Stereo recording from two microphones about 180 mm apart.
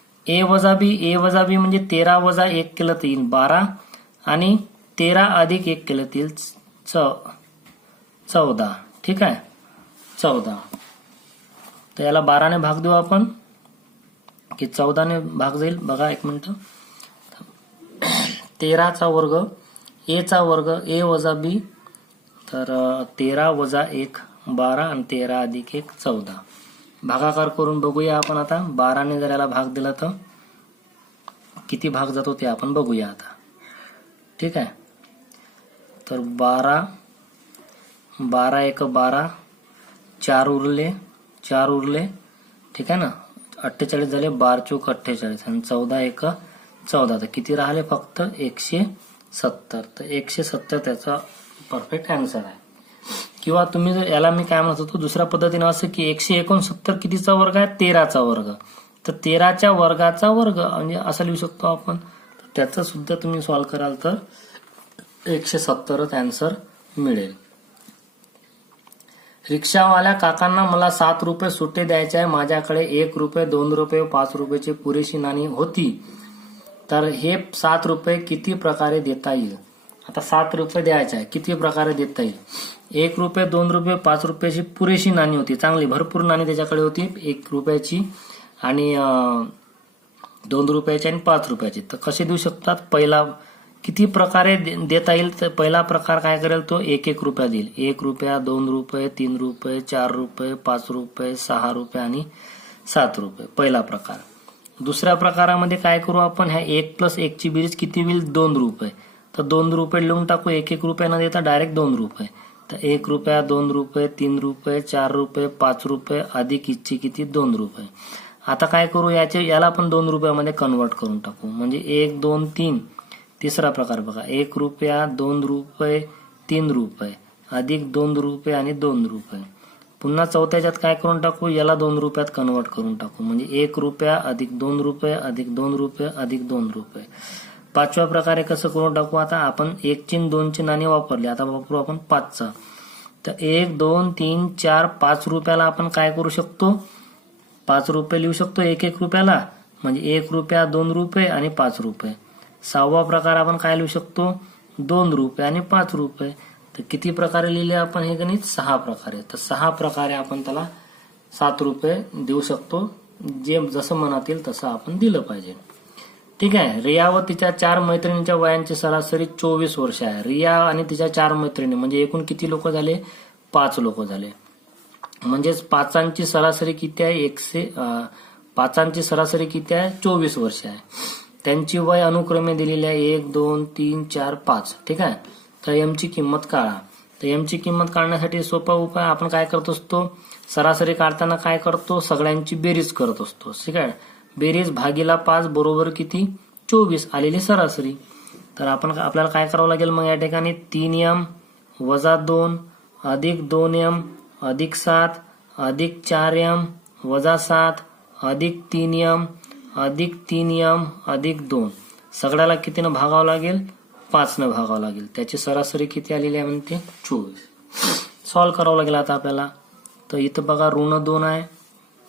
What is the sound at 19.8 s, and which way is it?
Speech, 25° left (ahead or behind).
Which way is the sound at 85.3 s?
45° left (ahead or behind).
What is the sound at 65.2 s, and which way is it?
Speech, 20° left (ahead or behind).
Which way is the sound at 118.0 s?
40° left (ahead or behind).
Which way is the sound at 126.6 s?
45° left (ahead or behind).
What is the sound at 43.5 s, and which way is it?
Speech, 40° left (ahead or behind).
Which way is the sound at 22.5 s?
30° left (ahead or behind).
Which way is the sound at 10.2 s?
30° left (ahead or behind).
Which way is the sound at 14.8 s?
45° left (ahead or behind).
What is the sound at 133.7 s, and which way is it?
Speech, 45° left (ahead or behind).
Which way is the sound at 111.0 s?
40° left (ahead or behind).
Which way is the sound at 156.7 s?
35° left (ahead or behind).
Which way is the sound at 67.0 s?
25° left (ahead or behind).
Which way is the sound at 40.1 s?
40° left (ahead or behind).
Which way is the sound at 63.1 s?
40° left (ahead or behind).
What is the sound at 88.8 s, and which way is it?
Speech, 30° left (ahead or behind).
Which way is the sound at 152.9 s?
50° left (ahead or behind).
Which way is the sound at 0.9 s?
35° left (ahead or behind).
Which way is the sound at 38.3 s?
40° left (ahead or behind).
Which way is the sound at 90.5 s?
35° left (ahead or behind).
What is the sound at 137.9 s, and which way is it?
Speech, 45° left (ahead or behind).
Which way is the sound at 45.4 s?
40° left (ahead or behind).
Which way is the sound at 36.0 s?
40° left (ahead or behind).